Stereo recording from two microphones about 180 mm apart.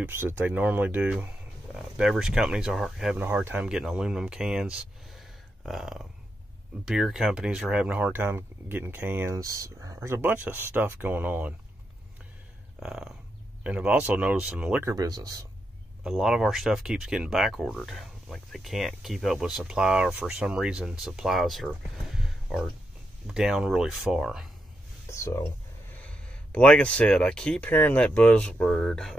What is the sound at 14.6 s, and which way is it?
Speech, 10° right (ahead or behind).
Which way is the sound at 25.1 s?
15° left (ahead or behind).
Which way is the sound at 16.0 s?
Centre (ahead or behind).